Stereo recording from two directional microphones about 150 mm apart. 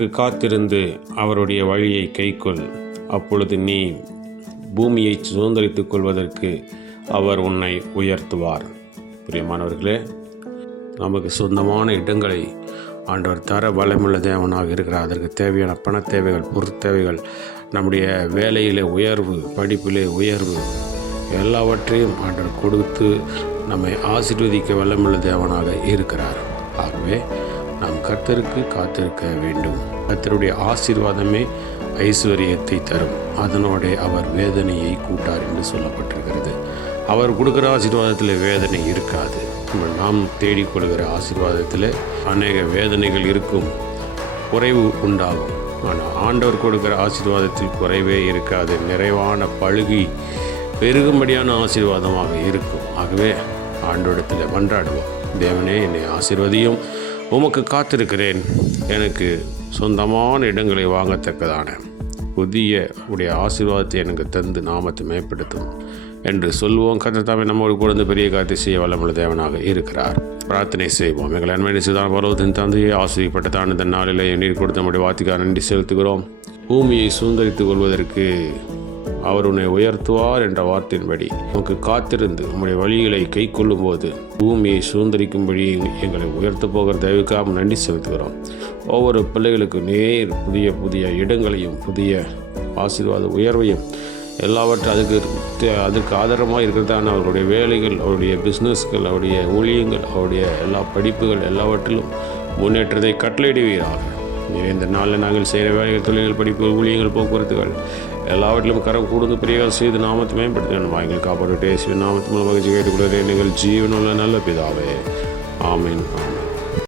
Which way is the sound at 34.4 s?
60° right (ahead or behind).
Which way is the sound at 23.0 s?
80° right.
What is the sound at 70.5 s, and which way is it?
Speech, 70° right (ahead or behind).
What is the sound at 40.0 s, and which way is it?
Speech, 70° right (ahead or behind).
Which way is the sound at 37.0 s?
70° right (ahead or behind).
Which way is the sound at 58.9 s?
75° right (ahead or behind).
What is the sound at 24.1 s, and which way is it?
Speech, 75° right (ahead or behind).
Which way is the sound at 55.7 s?
75° right (ahead or behind).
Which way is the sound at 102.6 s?
55° right (ahead or behind).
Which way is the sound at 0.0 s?
40° right (ahead or behind).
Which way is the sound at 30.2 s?
75° right (ahead or behind).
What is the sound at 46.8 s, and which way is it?
Speech, 75° right (ahead or behind).